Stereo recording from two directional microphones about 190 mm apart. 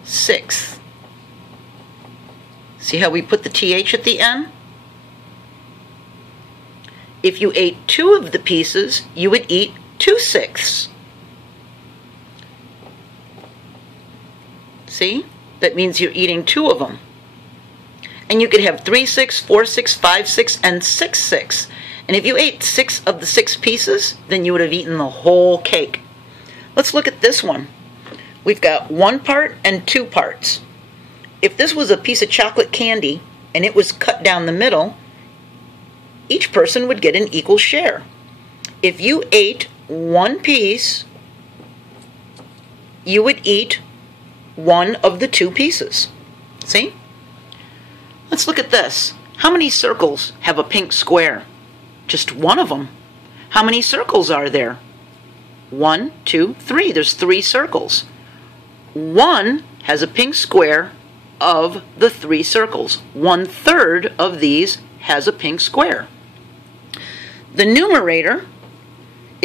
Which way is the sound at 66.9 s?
10° right (ahead or behind).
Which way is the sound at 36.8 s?
5° right (ahead or behind).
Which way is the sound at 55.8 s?
10° right (ahead or behind).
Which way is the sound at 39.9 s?
Centre (ahead or behind).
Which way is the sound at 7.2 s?
10° right (ahead or behind).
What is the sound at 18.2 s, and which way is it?
Speech, 10° right (ahead or behind).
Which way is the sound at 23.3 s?
10° right (ahead or behind).